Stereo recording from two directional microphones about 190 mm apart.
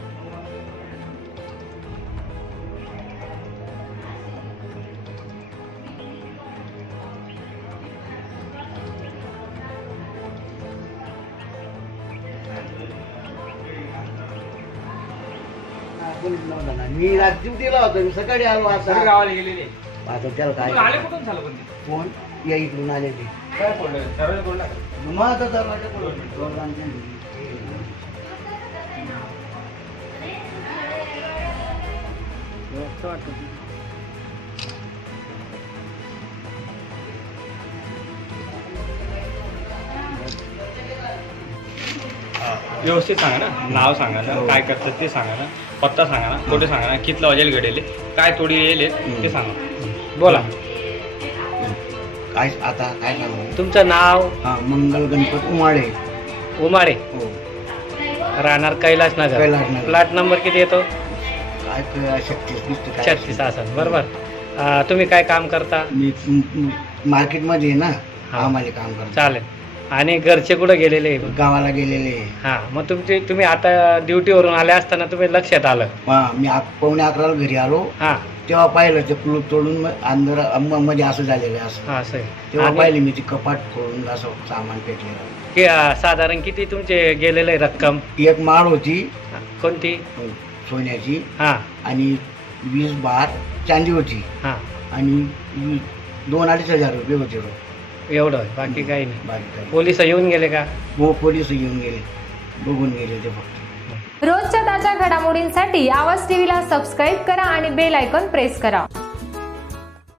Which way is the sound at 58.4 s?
Centre (ahead or behind).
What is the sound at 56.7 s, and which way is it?
A man's voice, centre (ahead or behind).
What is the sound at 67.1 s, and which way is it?
Speech, 5° right (ahead or behind).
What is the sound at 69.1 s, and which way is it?
Speech, centre (ahead or behind).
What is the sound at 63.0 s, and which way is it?
A man's voice, centre (ahead or behind).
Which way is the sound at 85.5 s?
Centre (ahead or behind).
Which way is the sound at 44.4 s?
45° right (ahead or behind).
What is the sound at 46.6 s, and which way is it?
A man's voice, 45° right (ahead or behind).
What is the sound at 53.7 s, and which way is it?
A man's voice, centre (ahead or behind).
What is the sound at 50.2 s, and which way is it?
A man's voice, centre (ahead or behind).